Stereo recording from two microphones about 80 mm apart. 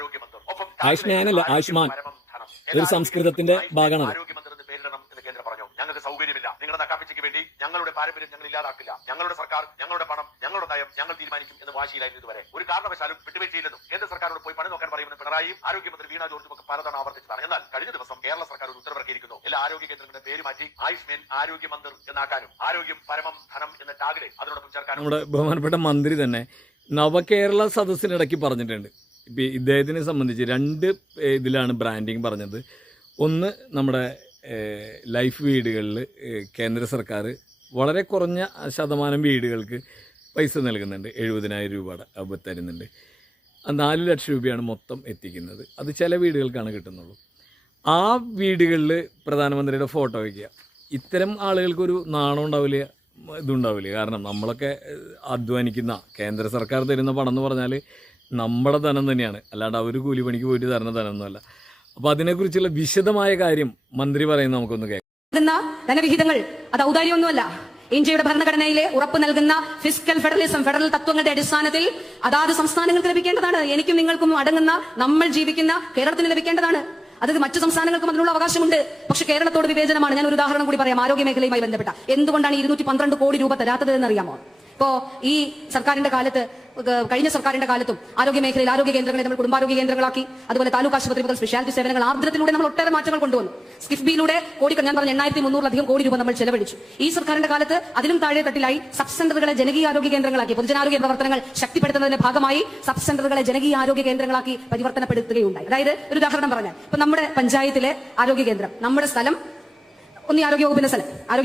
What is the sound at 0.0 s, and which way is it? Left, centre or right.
Radio, left.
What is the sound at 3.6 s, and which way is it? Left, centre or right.
Speech, left.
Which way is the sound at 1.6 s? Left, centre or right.
Left.